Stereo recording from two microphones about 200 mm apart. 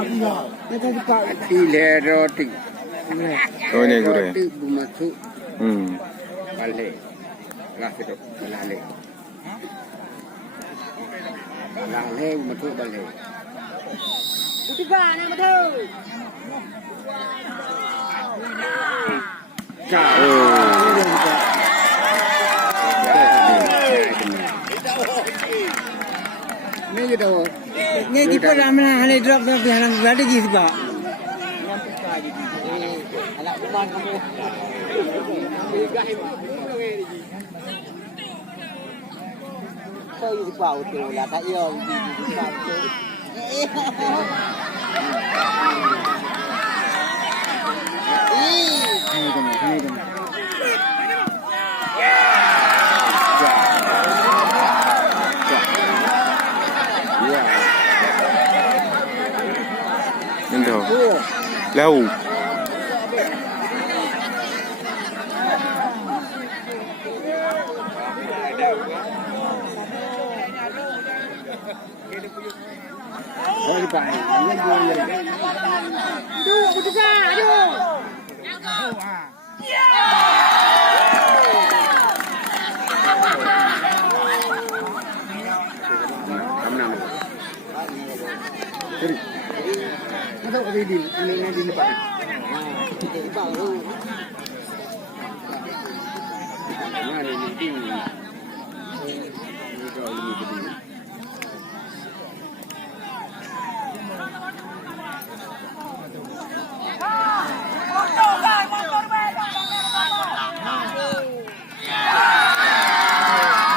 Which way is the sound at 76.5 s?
50° right (ahead or behind).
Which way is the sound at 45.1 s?
5° right (ahead or behind).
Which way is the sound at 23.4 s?
45° right (ahead or behind).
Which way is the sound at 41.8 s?
15° left (ahead or behind).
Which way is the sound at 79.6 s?
50° left (ahead or behind).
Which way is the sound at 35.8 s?
50° right (ahead or behind).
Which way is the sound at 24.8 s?
40° left (ahead or behind).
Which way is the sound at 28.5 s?
55° left (ahead or behind).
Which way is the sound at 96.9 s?
Centre (ahead or behind).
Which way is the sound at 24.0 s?
45° right (ahead or behind).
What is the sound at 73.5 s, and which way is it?
Run, 40° left (ahead or behind).